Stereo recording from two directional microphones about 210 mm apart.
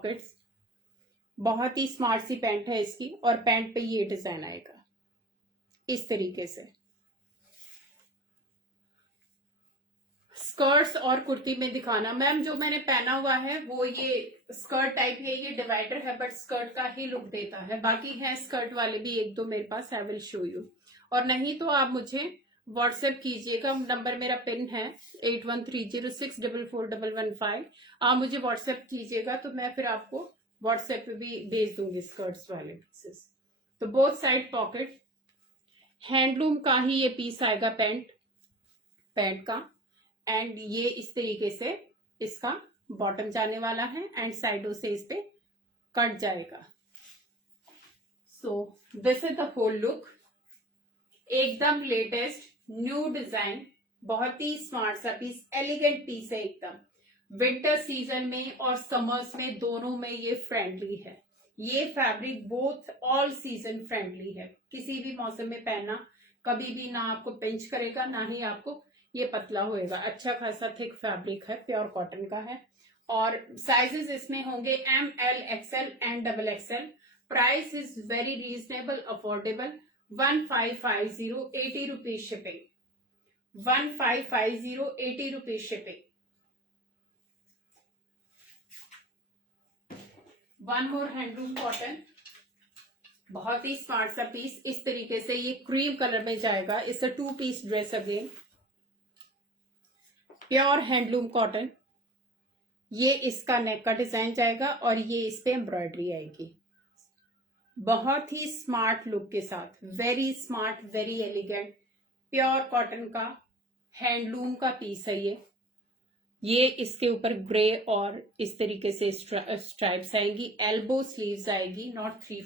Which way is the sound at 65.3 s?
10° right (ahead or behind).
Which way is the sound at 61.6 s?
10° right (ahead or behind).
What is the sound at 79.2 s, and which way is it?
A woman's voice, 15° right (ahead or behind).